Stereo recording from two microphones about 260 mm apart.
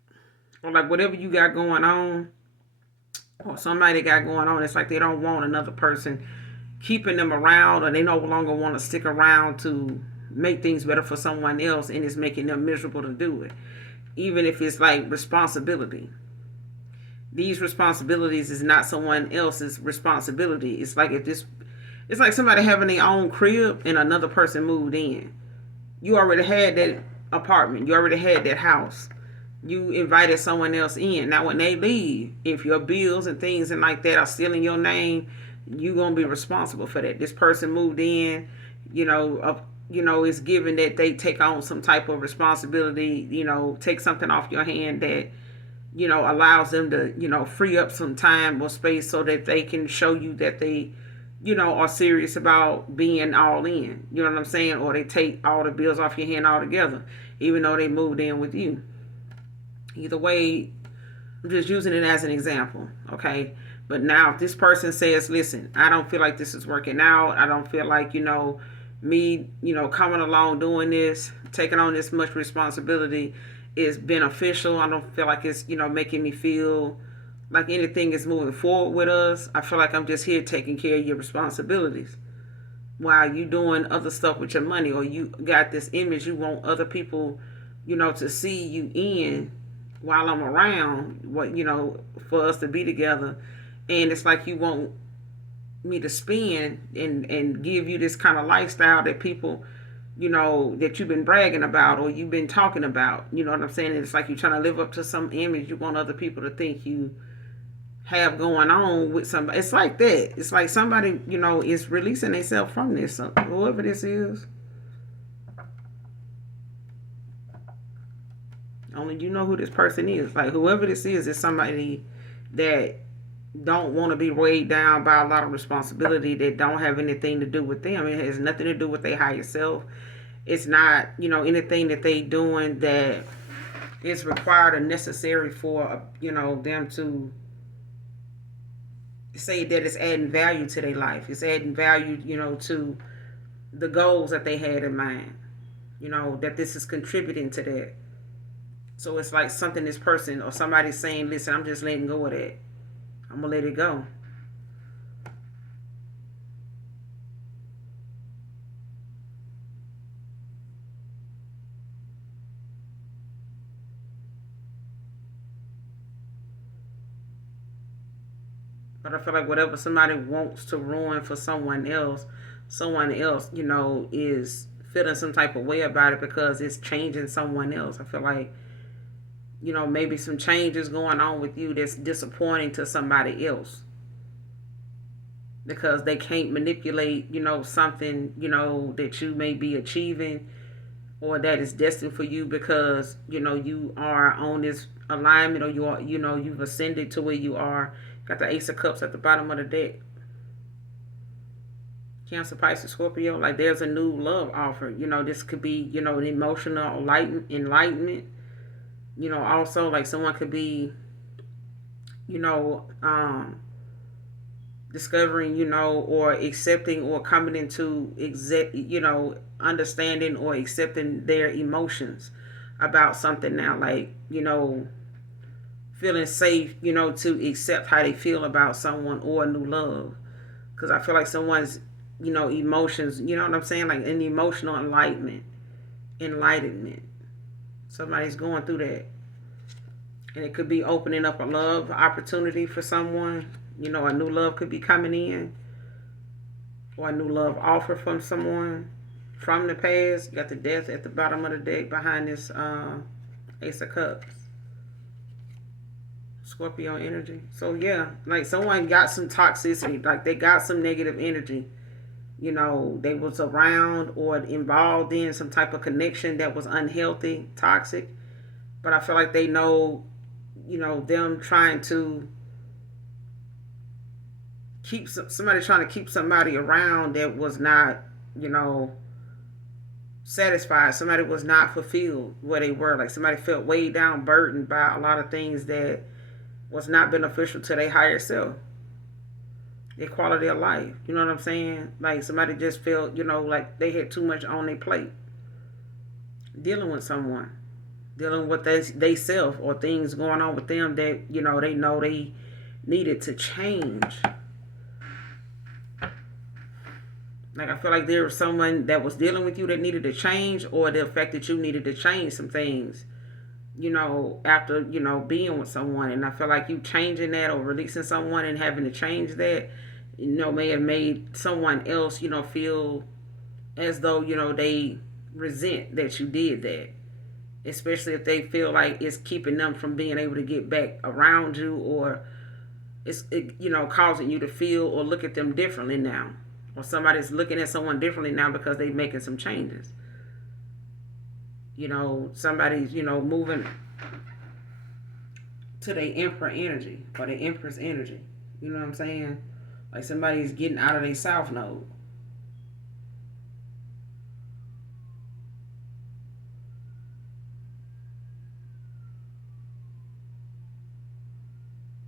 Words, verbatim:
or like whatever you got going on, or somebody got going on, it's like they don't want another person keeping them around, or they no longer want to stick around to make things better for someone else, and it's making them miserable to do it. Even if it's like responsibility. These responsibilities is not someone else's responsibility. It's like if this, it's like somebody having their own crib and another person moved in. You already had that apartment. You already had that house. You invited someone else in. Now when they leave, if your bills and things and like that are still in your name, you're going to be responsible for that. This person moved in, you know, uh, you know, it's given that they take on some type of responsibility, you know, take something off your hand that, you know, allows them to, you know, free up some time or space so that they can show you that they, you know, are serious about being all in. You know what I'm saying? Or they take all the bills off your hand altogether, even though they moved in with you. Either way, I'm just using it as an example, okay? But now if this person says, listen, I don't feel like this is working out. I don't feel like, you know, me, you know, coming along doing this, taking on this much responsibility is beneficial. I don't feel like it's, you know, making me feel like anything is moving forward with us. I feel like I'm just here taking care of your responsibilities while you doing other stuff with your money, or you got this image you want other people, you know, to see you in while I'm around, what, you know, for us to be together. And it's like you want me to spend and, and give you this kind of lifestyle that people, you know, that you've been bragging about or you've been talking about. You know what I'm saying? It's like you're trying to live up to some image you want other people to think you have going on with somebody. It's like that. It's like somebody, you know, is releasing themselves from this. So whoever this is. Only you know who this person is. Like whoever this is is somebody that don't want to be weighed down by a lot of responsibility that don't have anything to do with them. It has nothing to do with their higher self. It's not, you know, anything that they doing that is required or necessary for, you know, them to say that it's adding value to their life. It's adding value, you know, to the goals that they had in mind. You know, that this is contributing to that. So it's like something this person or somebody's saying, listen, I'm just letting go of that. I'm going to let it go. But I feel like whatever somebody wants to ruin for someone else, someone else, you know, is feeling some type of way about it because it's changing someone else. I feel like, you know, maybe some changes going on with you that's disappointing to somebody else. Because they can't manipulate, you know, something, you know, that you may be achieving or that is destined for you because, you know, you are on this alignment or you are, you know, you've ascended to where you are. Got the Ace of Cups at the bottom of the deck. Cancer, Pisces, Scorpio, like there's a new love offer. You know, this could be, you know, an emotional enlightenment. You know, also like someone could be, you know, um, discovering, you know, or accepting or coming into, exec, you know, understanding or accepting their emotions about something now. Like, you know, feeling safe, you know, to accept how they feel about someone or a new love. Because I feel like someone's, you know, emotions, you know what I'm saying? Like an emotional enlightenment, enlightenment. Somebody's going through that. And it could be opening up a love opportunity for someone. You know, a new love could be coming in. Or a new love offer from someone from the past. You got the Death at the bottom of the deck behind this uh, Ace of Cups. Scorpio energy. So yeah, like someone got some toxicity. Like they got some negative energy. You know, they was around or involved in some type of connection that was unhealthy, toxic. But I feel like they know, you know, them trying to keep somebody trying to keep somebody around that was not, you know, satisfied. Somebody was not fulfilled where they were. Like somebody felt weighed down, burdened by a lot of things that was not beneficial to their higher self. Their quality of life. You know what I'm saying? Like somebody just felt, you know, like they had too much on their plate. Dealing with someone. Dealing with they, they self or things going on with them that, you know, they know they needed to change. Like I feel like there was someone that was dealing with you that needed to change, or the fact that you needed to change some things, you know, after, you know, being with someone. And I feel like you changing that or releasing someone and having to change that, you know, may have made someone else, you know, feel as though, you know, they resent that you did that. Especially if they feel like it's keeping them from being able to get back around you, or it's, it, you know, causing you to feel or look at them differently now. Or somebody's looking at someone differently now because they're making some changes. You know, somebody's, you know, moving to their Emperor energy or their Empress energy. You know what I'm saying? Like somebody's getting out of their South Node.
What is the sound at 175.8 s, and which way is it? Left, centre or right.
Speech, left.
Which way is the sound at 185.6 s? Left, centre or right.
Left.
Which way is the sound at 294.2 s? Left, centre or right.
Left.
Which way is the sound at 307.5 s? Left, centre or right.
Left.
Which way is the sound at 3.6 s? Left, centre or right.
Left.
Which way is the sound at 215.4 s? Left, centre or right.
Left.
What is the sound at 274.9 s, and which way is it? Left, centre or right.
Speech, left.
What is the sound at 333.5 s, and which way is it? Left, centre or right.
Speech, left.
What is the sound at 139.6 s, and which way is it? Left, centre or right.
Speech, left.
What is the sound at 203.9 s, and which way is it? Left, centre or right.
Speech, left.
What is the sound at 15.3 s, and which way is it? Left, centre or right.
Speech, left.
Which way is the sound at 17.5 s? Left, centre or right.
Left.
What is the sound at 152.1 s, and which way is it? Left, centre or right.
Speech, left.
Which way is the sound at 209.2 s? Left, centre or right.
Left.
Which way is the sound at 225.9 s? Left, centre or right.
Left.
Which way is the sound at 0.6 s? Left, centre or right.
Left.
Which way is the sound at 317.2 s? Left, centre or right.
Left.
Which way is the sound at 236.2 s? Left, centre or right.
Left.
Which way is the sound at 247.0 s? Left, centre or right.
Left.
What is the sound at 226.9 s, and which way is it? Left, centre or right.
Speech, left.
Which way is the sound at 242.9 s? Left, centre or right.
Left.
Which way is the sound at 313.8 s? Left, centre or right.
Left.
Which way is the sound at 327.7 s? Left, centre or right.
Left.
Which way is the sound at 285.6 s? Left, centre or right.
Left.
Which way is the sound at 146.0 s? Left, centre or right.
Left.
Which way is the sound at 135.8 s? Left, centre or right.
Left.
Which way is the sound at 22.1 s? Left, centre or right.
Left.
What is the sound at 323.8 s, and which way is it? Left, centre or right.
Speech, left.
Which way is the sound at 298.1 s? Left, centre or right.
Left.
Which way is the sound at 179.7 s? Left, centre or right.
Left.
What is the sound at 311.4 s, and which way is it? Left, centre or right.
Speech, left.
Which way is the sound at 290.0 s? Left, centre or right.
Left.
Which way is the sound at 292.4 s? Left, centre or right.
Left.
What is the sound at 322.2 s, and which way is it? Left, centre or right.
Speech, left.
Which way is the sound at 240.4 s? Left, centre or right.
Left.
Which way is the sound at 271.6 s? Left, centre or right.
Left.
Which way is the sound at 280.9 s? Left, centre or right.
Left.